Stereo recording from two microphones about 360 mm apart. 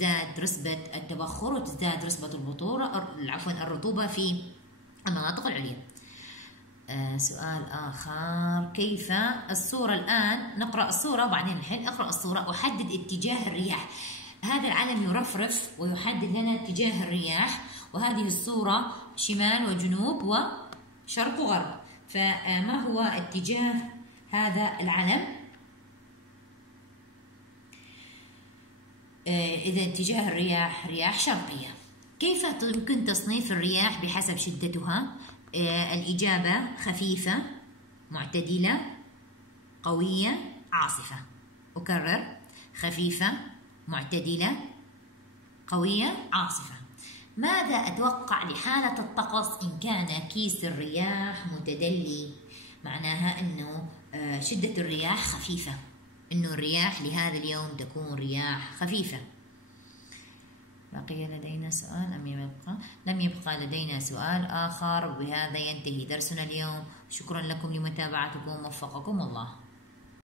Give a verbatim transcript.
تزداد رسبة التبخر وتزداد رسبة البطورة عفوا الرطوبة في المناطق العليا. آه سؤال آخر، كيف الصورة الآن؟ نقرأ الصورة وبعدين نحل. أقرأ الصورة. أحدد اتجاه الرياح. هذا العلم يرفرف ويحدد لنا اتجاه الرياح، وهذه الصورة شمال وجنوب وشرق وغرب. فما هو اتجاه هذا العلم؟ إذا اتجاه الرياح رياح شرقية. كيف يمكن تصنيف الرياح بحسب شدتها؟ الإجابة خفيفة، معتدلة، قوية، عاصفة. أكرر: خفيفة، معتدلة، قوية، عاصفة. ماذا أتوقع لحالة الطقس إن كان كيس الرياح متدلي؟ معناها أنه شدة الرياح خفيفة، أنه الرياح لهذا اليوم تكون رياح خفيفة. بقي لدينا سؤال أم يبقى؟ لم يبقى لدينا سؤال آخر. وبهذا ينتهي درسنا اليوم. شكرا لكم لمتابعتكم، وفقكم الله.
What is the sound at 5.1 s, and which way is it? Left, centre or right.
A woman's voice, left.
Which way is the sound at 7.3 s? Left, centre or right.
Left.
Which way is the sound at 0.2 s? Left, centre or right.
Centre.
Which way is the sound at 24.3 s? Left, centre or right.
Centre.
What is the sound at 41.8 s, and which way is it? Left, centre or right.
A woman's voice, left.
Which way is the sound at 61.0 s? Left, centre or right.
Centre.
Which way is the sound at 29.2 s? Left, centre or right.
Centre.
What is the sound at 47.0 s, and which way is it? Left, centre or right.
A woman's voice, centre.